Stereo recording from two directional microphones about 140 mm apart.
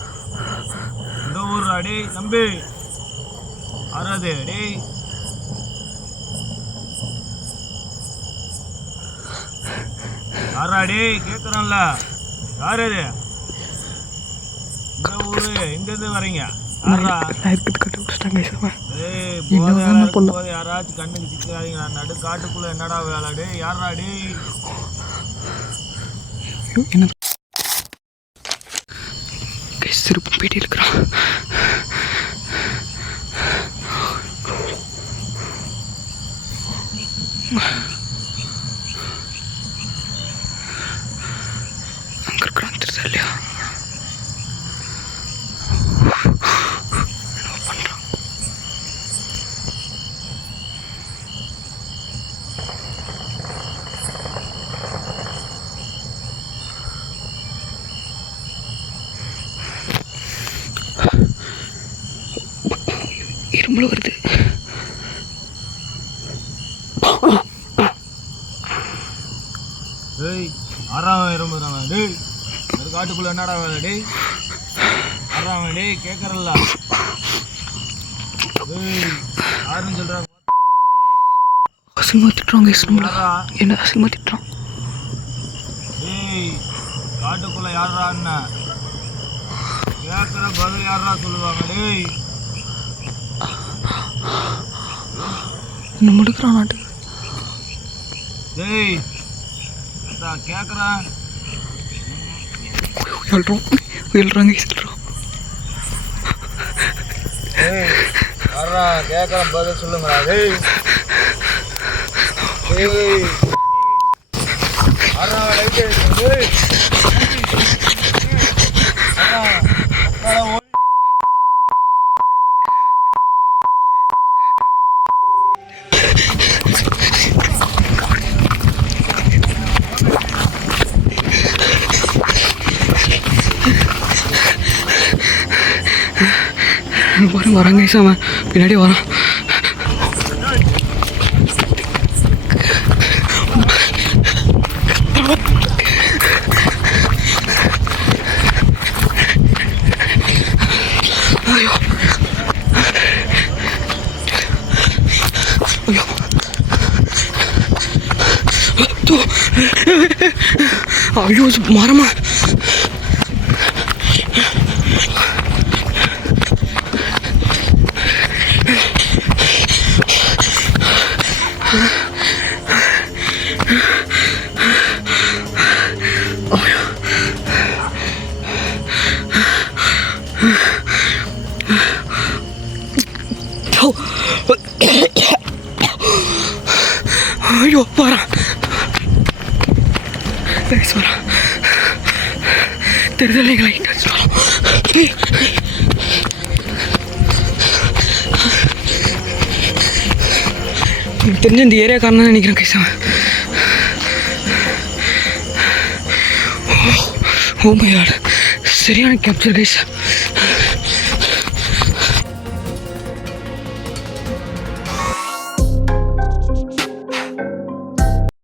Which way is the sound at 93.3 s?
35° right (ahead or behind).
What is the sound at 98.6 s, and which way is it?
Speech, centre (ahead or behind).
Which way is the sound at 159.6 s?
15° right (ahead or behind).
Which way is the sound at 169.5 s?
65° right (ahead or behind).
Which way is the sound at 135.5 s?
15° right (ahead or behind).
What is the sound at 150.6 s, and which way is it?
Dog, 40° right (ahead or behind).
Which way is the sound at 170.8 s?
35° right (ahead or behind).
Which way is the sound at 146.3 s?
15° right (ahead or behind).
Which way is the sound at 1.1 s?
20° left (ahead or behind).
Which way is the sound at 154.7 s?
50° right (ahead or behind).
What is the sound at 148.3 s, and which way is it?
Dog, 25° right (ahead or behind).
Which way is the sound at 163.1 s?
20° right (ahead or behind).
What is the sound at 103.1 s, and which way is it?
Speech, centre (ahead or behind).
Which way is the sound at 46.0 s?
70° left (ahead or behind).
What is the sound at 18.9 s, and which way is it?
Cricket, 5° left (ahead or behind).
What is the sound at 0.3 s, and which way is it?
Insect, 20° left (ahead or behind).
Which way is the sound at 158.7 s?
40° right (ahead or behind).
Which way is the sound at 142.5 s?
35° right (ahead or behind).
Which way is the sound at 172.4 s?
15° right (ahead or behind).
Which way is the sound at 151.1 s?
45° right (ahead or behind).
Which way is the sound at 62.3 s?
40° left (ahead or behind).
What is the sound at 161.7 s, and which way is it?
Speech, 40° right (ahead or behind).